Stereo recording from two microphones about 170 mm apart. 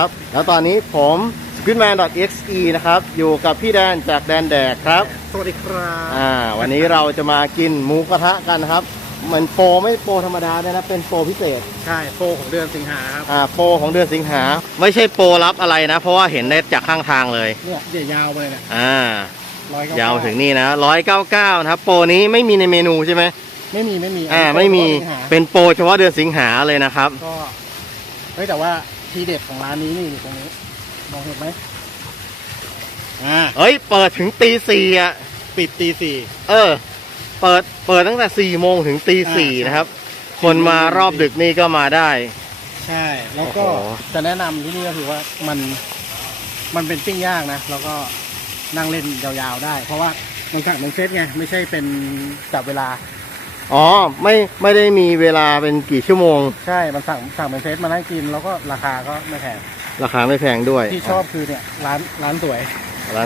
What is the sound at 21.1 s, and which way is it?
Speech, 5° right (ahead or behind).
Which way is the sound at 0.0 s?
20° left (ahead or behind).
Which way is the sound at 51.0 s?
90° left.